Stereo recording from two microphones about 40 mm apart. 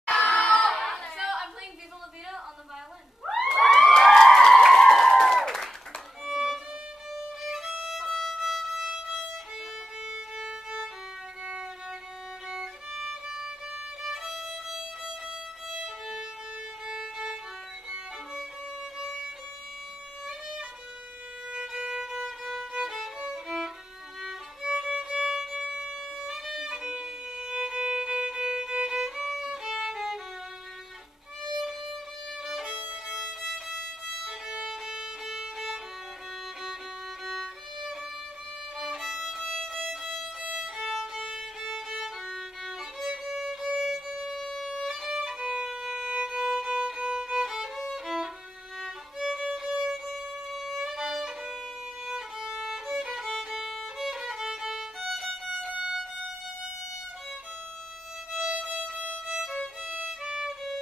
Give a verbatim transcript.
So I'm playing Viva La Vida on the violin.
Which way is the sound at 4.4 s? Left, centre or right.
Centre.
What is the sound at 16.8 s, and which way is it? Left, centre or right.
Violin, centre.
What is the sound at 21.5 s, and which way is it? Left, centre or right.
Violin, centre.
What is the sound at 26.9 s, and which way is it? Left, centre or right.
Violin, centre.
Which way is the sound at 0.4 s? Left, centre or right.
Left.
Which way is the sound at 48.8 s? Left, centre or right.
Centre.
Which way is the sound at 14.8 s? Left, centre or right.
Centre.